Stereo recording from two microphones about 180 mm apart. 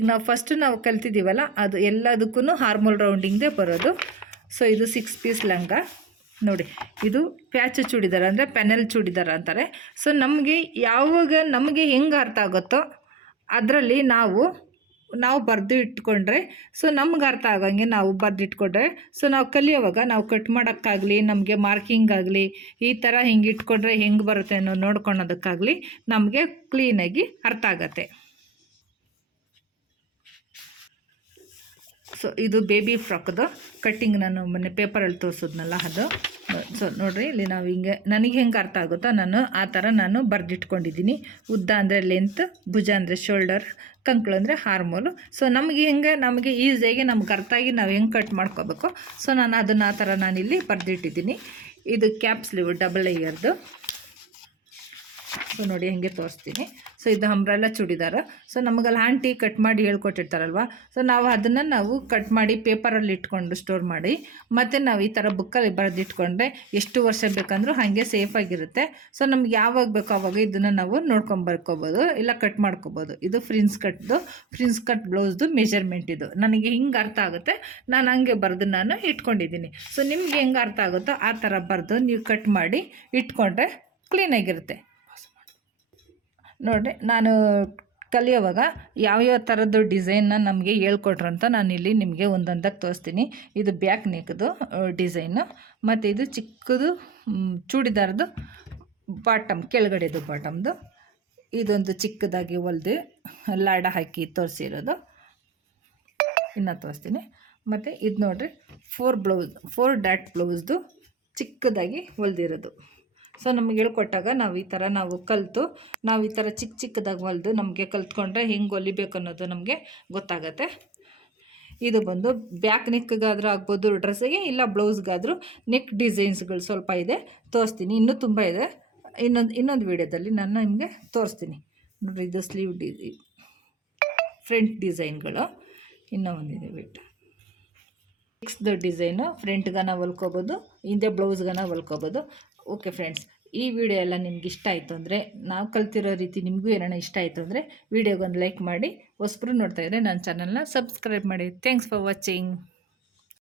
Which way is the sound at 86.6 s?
35° right (ahead or behind).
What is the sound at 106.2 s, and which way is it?
Speech, 60° right (ahead or behind).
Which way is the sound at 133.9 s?
55° right (ahead or behind).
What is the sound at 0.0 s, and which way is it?
Speech, 45° right (ahead or behind).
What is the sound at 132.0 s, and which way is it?
Speech, 35° right (ahead or behind).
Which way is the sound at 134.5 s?
40° right (ahead or behind).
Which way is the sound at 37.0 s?
50° right (ahead or behind).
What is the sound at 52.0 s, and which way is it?
Speech, 45° right (ahead or behind).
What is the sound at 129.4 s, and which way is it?
Speech, 40° right (ahead or behind).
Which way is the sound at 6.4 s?
55° right (ahead or behind).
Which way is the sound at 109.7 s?
50° right (ahead or behind).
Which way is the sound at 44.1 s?
45° right (ahead or behind).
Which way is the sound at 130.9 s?
50° right (ahead or behind).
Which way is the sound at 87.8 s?
45° right (ahead or behind).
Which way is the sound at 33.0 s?
50° right (ahead or behind).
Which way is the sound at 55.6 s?
50° right (ahead or behind).